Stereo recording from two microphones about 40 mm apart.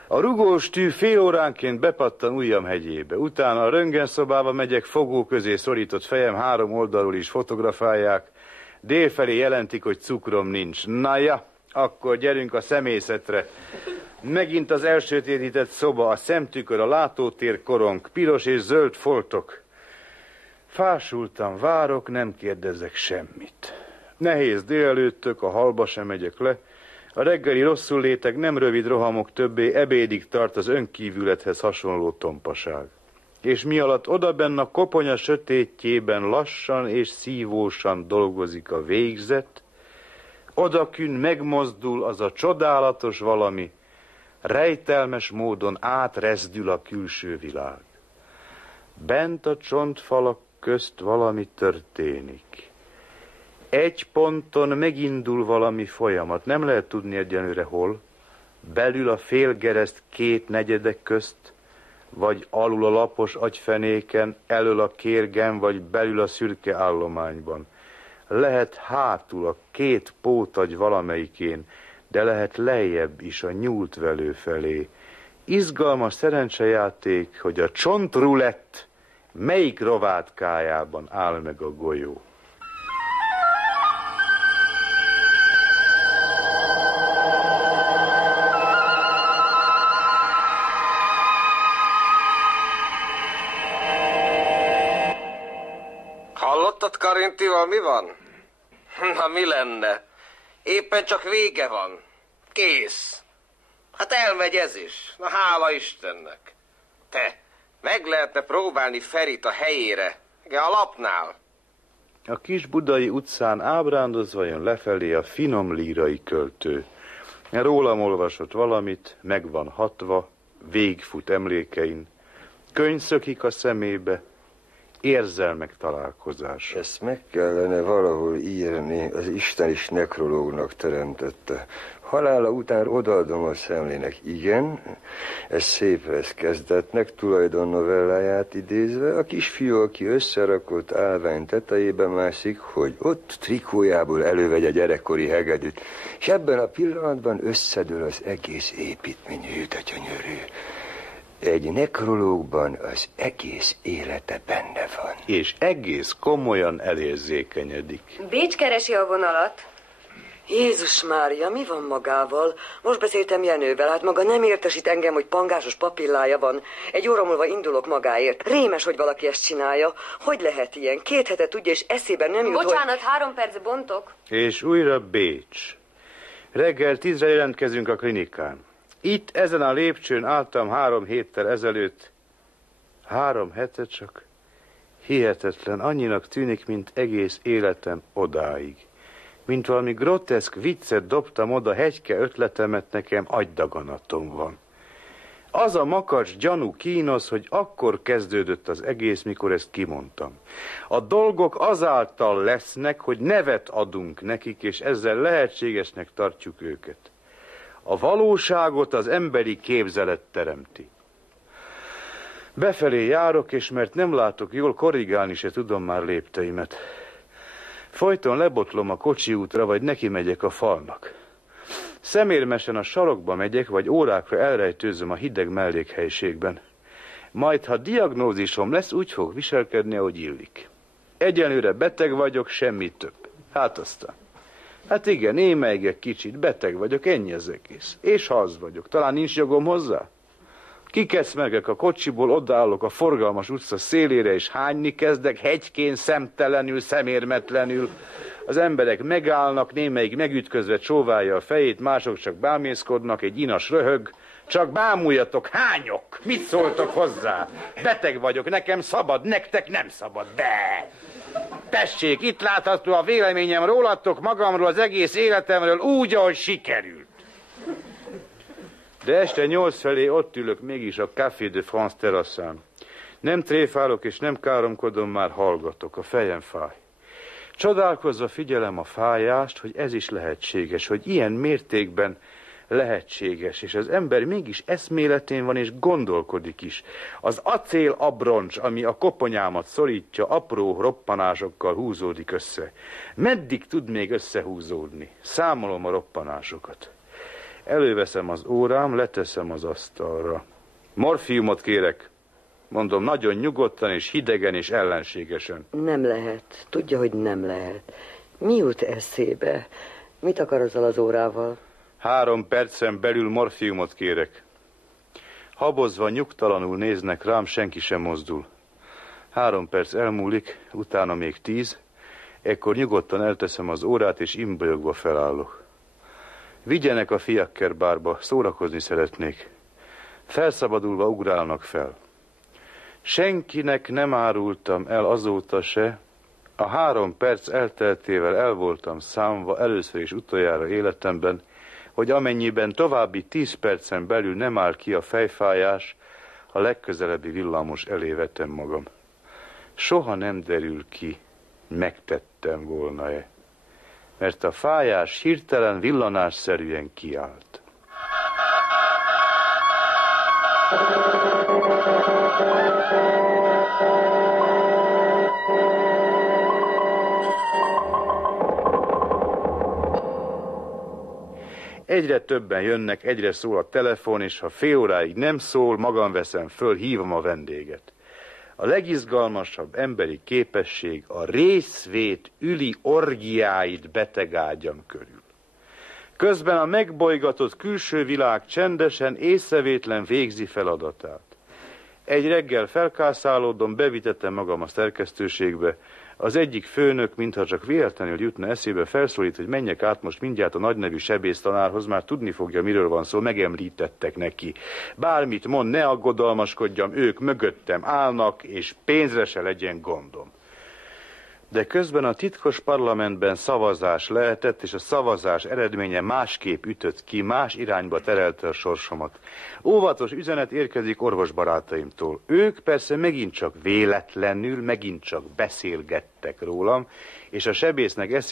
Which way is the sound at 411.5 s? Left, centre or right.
Right.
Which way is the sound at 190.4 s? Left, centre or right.
Right.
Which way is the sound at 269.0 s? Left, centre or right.
Right.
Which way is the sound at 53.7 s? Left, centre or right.
Right.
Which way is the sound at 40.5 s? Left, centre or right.
Right.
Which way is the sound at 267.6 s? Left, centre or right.
Right.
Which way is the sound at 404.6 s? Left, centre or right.
Right.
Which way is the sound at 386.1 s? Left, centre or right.
Right.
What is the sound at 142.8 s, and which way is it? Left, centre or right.
Speech, right.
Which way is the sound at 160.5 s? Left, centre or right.
Right.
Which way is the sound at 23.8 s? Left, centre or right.
Right.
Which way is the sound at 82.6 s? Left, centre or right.
Right.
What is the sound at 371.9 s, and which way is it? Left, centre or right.
Speech, right.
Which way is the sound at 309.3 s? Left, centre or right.
Right.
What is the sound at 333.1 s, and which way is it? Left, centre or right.
Speech, right.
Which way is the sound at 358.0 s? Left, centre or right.
Right.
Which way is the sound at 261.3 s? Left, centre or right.
Right.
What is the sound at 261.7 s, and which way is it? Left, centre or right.
Speech, right.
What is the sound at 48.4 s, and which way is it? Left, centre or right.
Speech, right.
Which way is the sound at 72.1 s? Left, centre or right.
Right.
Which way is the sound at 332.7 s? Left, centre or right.
Right.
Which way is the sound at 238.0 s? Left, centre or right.
Right.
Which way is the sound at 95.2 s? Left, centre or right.
Right.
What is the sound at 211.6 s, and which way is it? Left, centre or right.
Speech, right.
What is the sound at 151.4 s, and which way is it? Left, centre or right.
Speech, right.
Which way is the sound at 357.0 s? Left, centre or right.
Right.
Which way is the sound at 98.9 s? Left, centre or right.
Right.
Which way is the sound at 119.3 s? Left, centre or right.
Right.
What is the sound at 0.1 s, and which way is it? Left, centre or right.
Speech, right.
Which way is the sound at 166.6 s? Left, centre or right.
Right.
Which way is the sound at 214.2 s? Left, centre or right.
Right.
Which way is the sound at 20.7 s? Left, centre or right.
Right.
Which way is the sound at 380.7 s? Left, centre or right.
Right.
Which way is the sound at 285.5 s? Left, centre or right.
Right.